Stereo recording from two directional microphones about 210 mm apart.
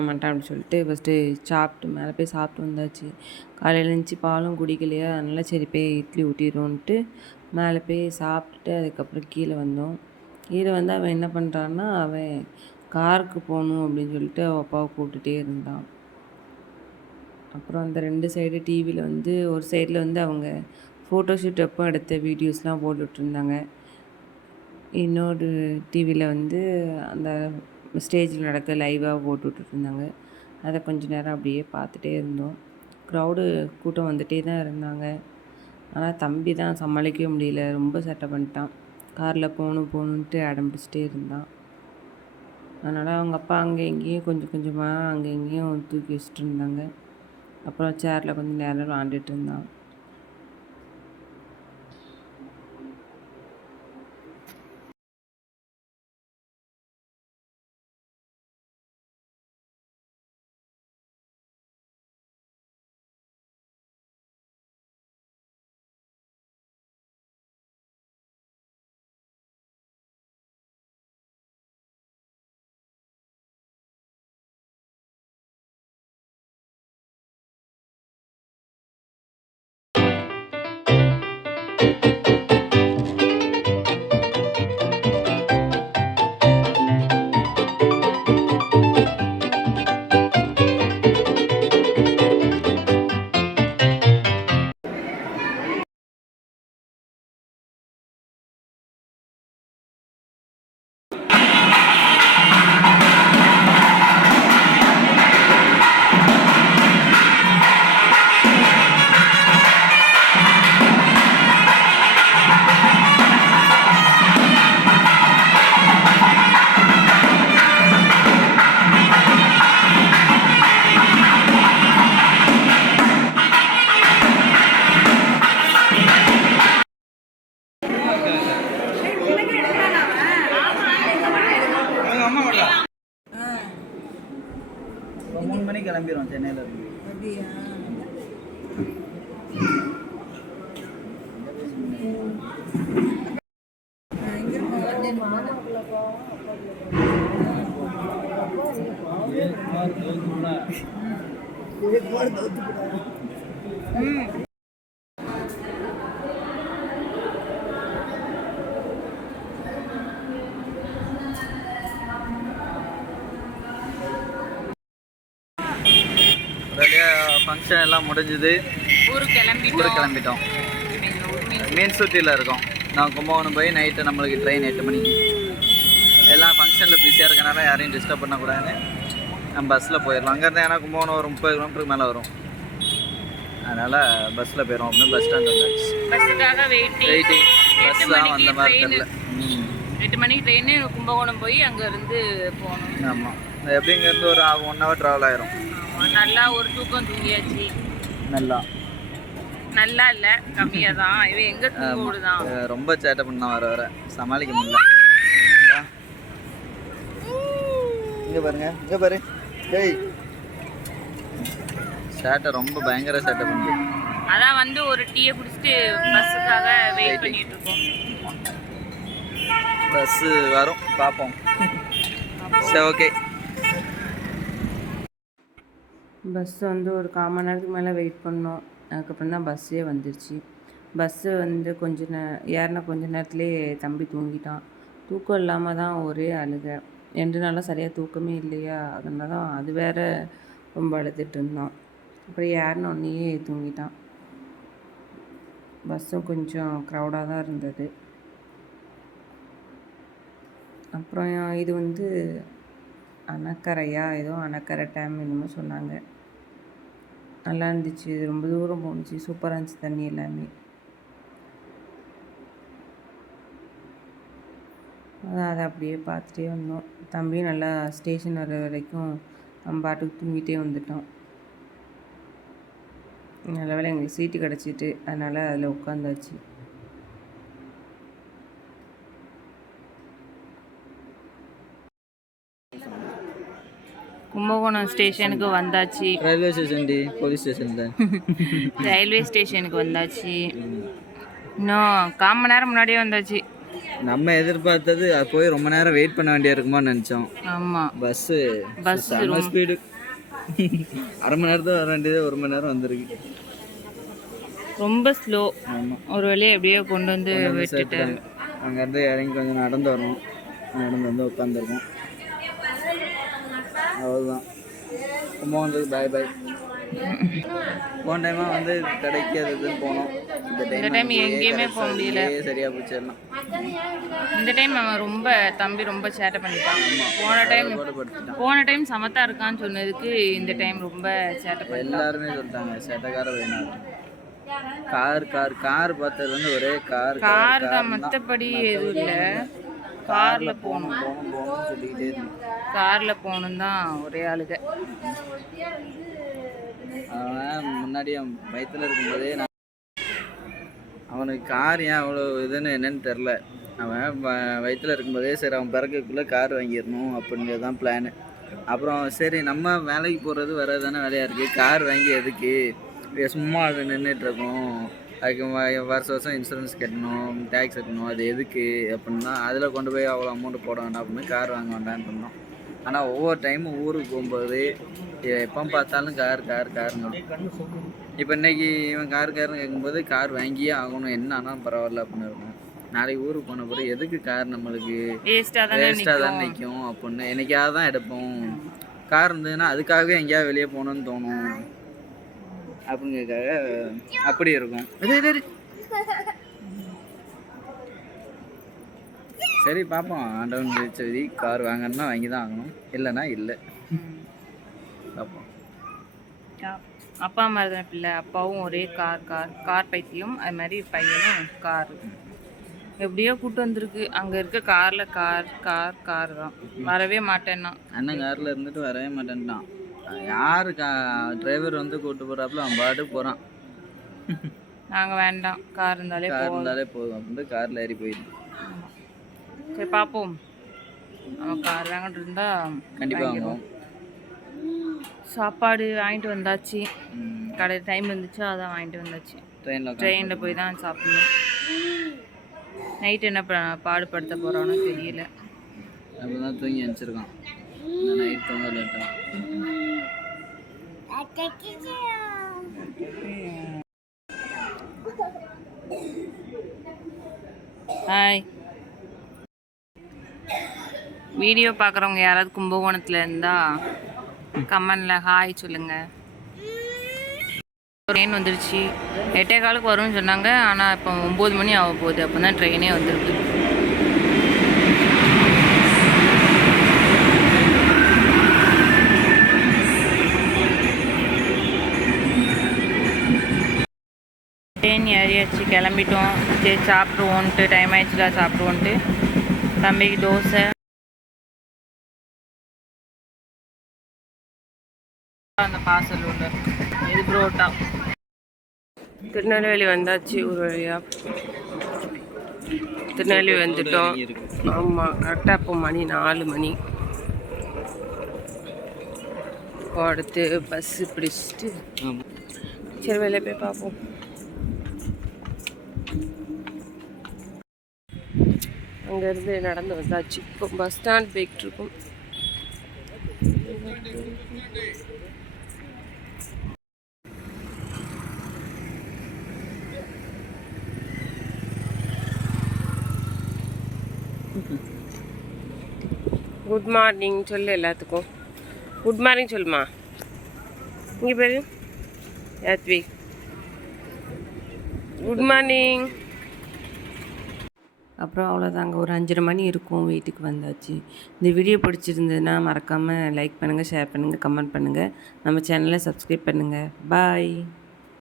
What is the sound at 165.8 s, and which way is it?
Vehicle, 40° left (ahead or behind).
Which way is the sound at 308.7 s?
55° left (ahead or behind).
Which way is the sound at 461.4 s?
5° right (ahead or behind).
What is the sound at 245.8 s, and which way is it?
Speech, 20° right (ahead or behind).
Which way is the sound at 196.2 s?
15° left (ahead or behind).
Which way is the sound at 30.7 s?
35° right (ahead or behind).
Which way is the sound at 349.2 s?
10° left (ahead or behind).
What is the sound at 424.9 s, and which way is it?
Speech, 10° right (ahead or behind).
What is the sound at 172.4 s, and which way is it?
Vehicle, 55° left (ahead or behind).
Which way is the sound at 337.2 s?
10° right (ahead or behind).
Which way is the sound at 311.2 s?
50° left (ahead or behind).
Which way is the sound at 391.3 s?
Centre (ahead or behind).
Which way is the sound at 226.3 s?
20° right (ahead or behind).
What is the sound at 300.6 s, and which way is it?
Speech, 45° left (ahead or behind).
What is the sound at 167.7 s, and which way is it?
Speech, 10° left (ahead or behind).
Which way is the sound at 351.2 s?
15° left (ahead or behind).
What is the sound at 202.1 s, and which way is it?
Speech, 15° left (ahead or behind).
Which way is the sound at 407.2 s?
10° right (ahead or behind).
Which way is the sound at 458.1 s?
20° left (ahead or behind).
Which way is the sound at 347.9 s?
15° left (ahead or behind).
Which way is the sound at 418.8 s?
25° left (ahead or behind).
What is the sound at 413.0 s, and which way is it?
A man's voice, 15° right (ahead or behind).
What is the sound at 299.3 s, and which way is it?
Speech, 35° left (ahead or behind).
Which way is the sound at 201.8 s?
Centre (ahead or behind).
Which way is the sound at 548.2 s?
40° right (ahead or behind).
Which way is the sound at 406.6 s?
5° right (ahead or behind).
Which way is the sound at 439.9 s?
10° right (ahead or behind).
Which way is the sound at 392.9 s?
5° right (ahead or behind).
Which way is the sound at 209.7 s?
15° right (ahead or behind).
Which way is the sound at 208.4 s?
15° right (ahead or behind).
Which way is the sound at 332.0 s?
20° left (ahead or behind).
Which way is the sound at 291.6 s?
10° left (ahead or behind).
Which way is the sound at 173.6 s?
Centre (ahead or behind).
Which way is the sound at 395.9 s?
30° left (ahead or behind).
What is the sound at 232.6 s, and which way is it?
Speech, 25° right (ahead or behind).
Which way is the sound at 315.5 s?
10° left (ahead or behind).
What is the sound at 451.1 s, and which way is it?
A child's voice, 40° left (ahead or behind).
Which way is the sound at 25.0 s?
35° right (ahead or behind).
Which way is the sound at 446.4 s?
25° left (ahead or behind).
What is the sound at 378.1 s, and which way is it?
A man's voice, 20° left (ahead or behind).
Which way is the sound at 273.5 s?
20° right (ahead or behind).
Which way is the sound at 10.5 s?
35° right (ahead or behind).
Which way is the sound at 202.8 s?
Centre (ahead or behind).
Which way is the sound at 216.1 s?
Centre (ahead or behind).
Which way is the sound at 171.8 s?
10° left (ahead or behind).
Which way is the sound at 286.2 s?
45° left (ahead or behind).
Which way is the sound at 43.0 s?
40° right (ahead or behind).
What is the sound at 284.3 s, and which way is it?
Speech, 10° left (ahead or behind).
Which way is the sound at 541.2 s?
5° left (ahead or behind).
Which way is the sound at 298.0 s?
50° left (ahead or behind).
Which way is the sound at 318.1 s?
15° left (ahead or behind).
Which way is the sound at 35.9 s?
35° right (ahead or behind).